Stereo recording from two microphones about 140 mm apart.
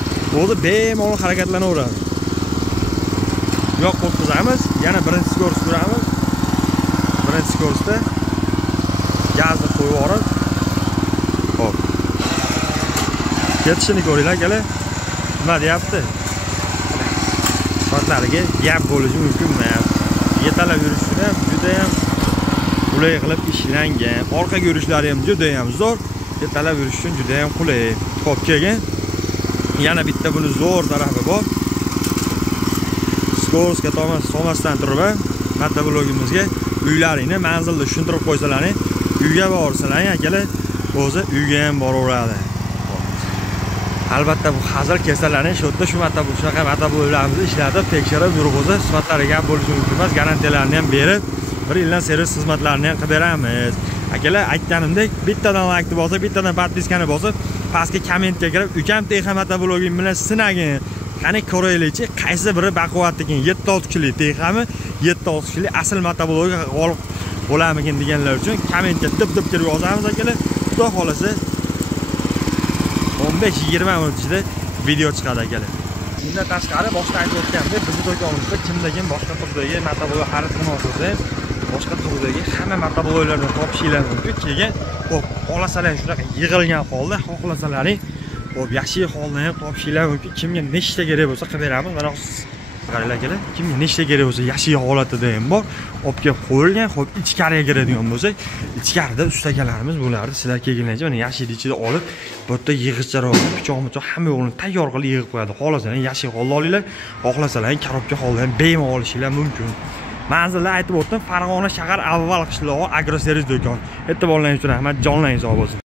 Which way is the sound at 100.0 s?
10° right (ahead or behind).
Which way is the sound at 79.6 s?
5° right (ahead or behind).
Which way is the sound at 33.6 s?
5° left (ahead or behind).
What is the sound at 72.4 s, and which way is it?
Vehicle, centre (ahead or behind).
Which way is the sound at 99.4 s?
25° right (ahead or behind).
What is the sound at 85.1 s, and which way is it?
Speech, 10° right (ahead or behind).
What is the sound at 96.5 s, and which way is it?
Speech, 15° right (ahead or behind).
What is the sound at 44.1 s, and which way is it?
Speech, centre (ahead or behind).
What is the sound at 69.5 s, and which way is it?
Speech, centre (ahead or behind).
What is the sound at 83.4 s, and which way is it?
Speech, 15° left (ahead or behind).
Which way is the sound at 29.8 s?
Centre (ahead or behind).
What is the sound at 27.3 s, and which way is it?
Speech, centre (ahead or behind).